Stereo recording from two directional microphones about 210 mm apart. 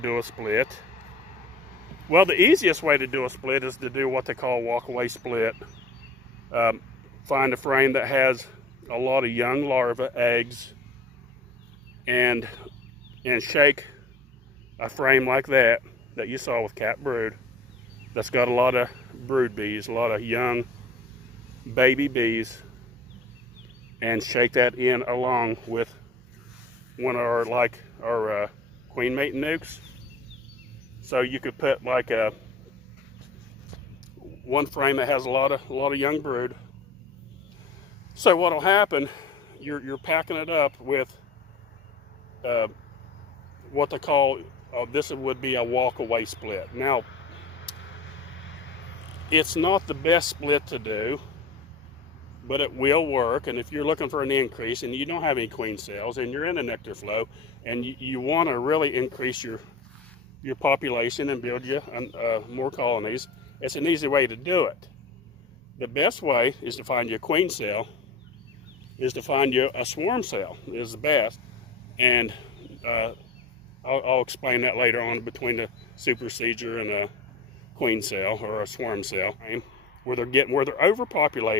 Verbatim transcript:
do a split? Well, the easiest way to do a split is to do what they call a walk-away split. Um, find a frame that has a lot of young larvae, eggs, and, and shake a frame like that, that you saw with Cat Brood, that's got a lot of brood bees, a lot of young baby bees, and shake that in along with one of our, like our uh, queen mating nukes. So you could put like a one frame that has a lot of a lot of young brood. So what'll happen, you're you're packing it up with uh, what they call uh, this would be a walk-away split. Now, it's not the best split to do, but it will work. And if you're looking for an increase and you don't have any queen cells and you're in a nectar flow and you, you want to really increase your your population and build you uh, more colonies, it's an easy way to do it. The best way is to find you a queen cell, is to find you a swarm cell is the best. And uh, I'll, I'll explain that later on between the supersedure and a queen cell or a swarm cell, where they're getting where they're overpopulated.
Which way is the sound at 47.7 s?
60° left (ahead or behind).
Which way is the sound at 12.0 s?
10° right (ahead or behind).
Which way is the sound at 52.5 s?
20° left (ahead or behind).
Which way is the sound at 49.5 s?
20° left (ahead or behind).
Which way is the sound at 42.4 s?
20° left (ahead or behind).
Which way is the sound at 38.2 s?
20° left (ahead or behind).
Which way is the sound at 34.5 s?
20° left (ahead or behind).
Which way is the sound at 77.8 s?
20° left (ahead or behind).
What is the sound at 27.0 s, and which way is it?
Speech, 10° right (ahead or behind).